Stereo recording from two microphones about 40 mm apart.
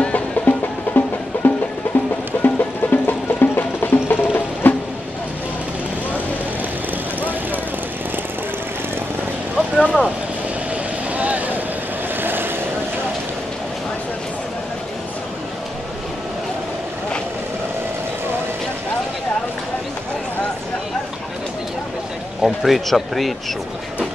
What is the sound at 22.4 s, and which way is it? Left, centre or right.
Speech, centre.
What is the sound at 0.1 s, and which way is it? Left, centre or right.
Music, left.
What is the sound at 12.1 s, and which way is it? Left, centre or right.
Vehicle, right.